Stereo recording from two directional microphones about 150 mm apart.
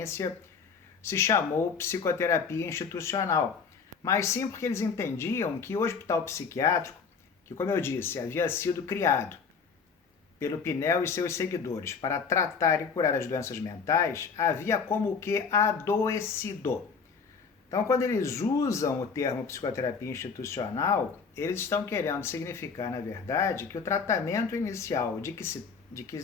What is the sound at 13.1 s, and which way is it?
Speech, 20° left (ahead or behind).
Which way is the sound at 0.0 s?
20° left (ahead or behind).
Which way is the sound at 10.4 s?
20° left (ahead or behind).